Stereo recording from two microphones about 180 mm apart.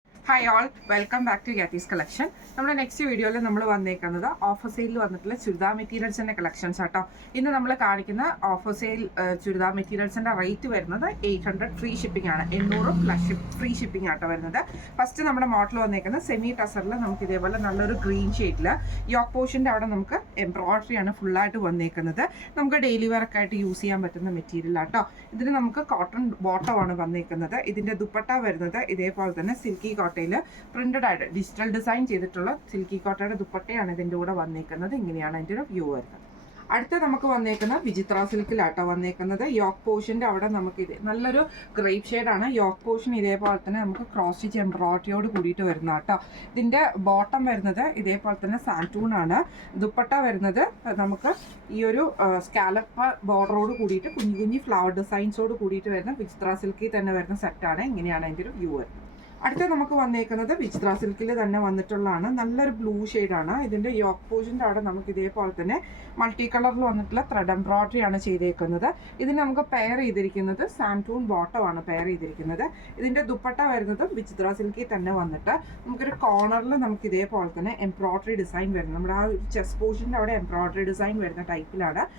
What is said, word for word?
Hi all, welcome back to ഗ്യാത്തീസ് collection. നമ്മുടെ next വീഡിയോയിൽ നമ്മൾ വന്നേക്കുന്നത് ഓഫർ സെയിലിൽ വന്നിട്ടുള്ള ചുരിദാർ മെറ്റീരിയൽസിൻ്റെ കളക്ഷൻസ് ആട്ടോ. ഇന്ന് നമ്മൾ കാണിക്കുന്ന ഓഫർ സെയിൽ ചുരിദാർ മെറ്റീരിയൽസിൻ്റെ റേറ്റ് വരുന്നത് എയ്റ്റ് ഹൺഡ്രഡ് ഫ്രീ ഷിപ്പിംഗ് ആണ്. എണ്ണൂറ് പ്ലസ് ഫ്രീ ഷിപ്പിംഗ് ആട്ടോ വരുന്നത്. ഫസ്റ്റ് നമ്മുടെ മോഡൽ വന്നേക്കുന്നത് സെമി ടസറിൽ നമുക്ക് ഇതേപോലെ നല്ലൊരു ഗ്രീൻ ഷെയ്ഡിൽ യോക്ക് പോർഷൻ്റെ അവിടെ നമുക്ക് എംബ്രോയിഡറി ആണ് ഫുള്ളായിട്ട് വന്നേക്കുന്നത്. നമുക്ക് ഡെയിലി വർക്കായിട്ട് യൂസ് ചെയ്യാൻ പറ്റുന്ന മെറ്റീരിയൽ ആട്ടോ. ഇതിന് നമുക്ക് കോട്ടൺ ബോട്ടമാണ് വന്നേക്കുന്നത്. ഇതിൻ്റെ ദുപ്പട്ട വരുന്നത് ഇതേപോലെ തന്നെ സിൽക്കി കോട്ടയിൽ പ്രിന്റഡ് ആയിട്ട് ഡിജിറ്റൽ ഡിസൈൻ ചെയ്തിട്ടുള്ള സിൽക്കി കോട്ടയുടെ ദുപ്പട്ടയാണ് ഇതിൻ്റെ കൂടെ വന്നേക്കുന്നത്. ഇങ്ങനെയാണ് അതിൻ്റെ ഒരു വ്യൂ വരുന്നത്. അടുത്ത നമുക്ക് വന്നേക്കുന്ന വിചിത്ര സിൽക്കിലാട്ടോ വന്നേക്കുന്നത്. യോക്ക് പോർഷൻ്റെ അവിടെ നമുക്ക് ഇത് നല്ലൊരു ഗ്രേപ്പ് ഷെയ്ഡാണ്. യോക്ക് പോർഷൻ ഇതേപോലെ തന്നെ നമുക്ക് ക്രോസ് സ്റ്റിച്ച് എംബ്രോയിഡറിയോട് കൂടിയിട്ട് വരുന്ന കേട്ടോ. ഇതിൻ്റെ ബോട്ടം വരുന്നത് ഇതേപോലെ തന്നെ സാൻറ്റൂൺ ആണ്. ദുപ്പട്ട വരുന്നത് നമുക്ക് ഈ ഒരു സ്കാലപ്പ് ബോർഡറോട് കൂടിയിട്ട് കുഞ്ഞു കുഞ്ഞു ഫ്ലവർ ഡിസൈൻസോട് കൂടിയിട്ട് വരുന്ന വിചിത്ര സിൽക്കിൽ തന്നെ വരുന്ന സെറ്റാണ്. ഇങ്ങനെയാണ് അതിൻ്റെ ഒരു വ്യൂ വരുന്നത്. അടുത്ത നമുക്ക് വന്നേക്കുന്നത് വിചിത്ര സിൽക്കിൽ തന്നെ വന്നിട്ടുള്ളതാണ്. നല്ലൊരു ബ്ലൂ ഷെയ്ഡാണ്. ഇതിൻ്റെ യോക്ക് പോർഷൻ്റെ അവിടെ നമുക്ക് ഇതേപോലെ തന്നെ മൾട്ടി കളറിൽ വന്നിട്ടുള്ള ത്രെഡ് എംബ്രോയിഡറി ആണ് ചെയ്തേക്കുന്നത്. ഇതിന് നമുക്ക് പെയർ ചെയ്തിരിക്കുന്നത് സാൻറ്റൂൺ ബോട്ടമാണ് പെയർ ചെയ്തിരിക്കുന്നത്. ഇതിൻ്റെ ദുപ്പട്ട വരുന്നതും വിചിത്ര സിൽക്കിൽ തന്നെ വന്നിട്ട് നമുക്കൊരു കോർണറിൽ നമുക്ക് ഇതേപോലെ തന്നെ എംബ്രോയിഡറി ഡിസൈൻ വരുന്നത്. നമ്മുടെ ആ ഒരു ചെസ്റ്റ് പോർഷൻ്റെ അവിടെ എംബ്രോയിഡറി ഡിസൈൻ വരുന്ന ടൈപ്പിലാണ്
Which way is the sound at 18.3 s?
15° left (ahead or behind).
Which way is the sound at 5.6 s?
15° left (ahead or behind).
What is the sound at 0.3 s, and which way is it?
A woman's voice, 15° left (ahead or behind).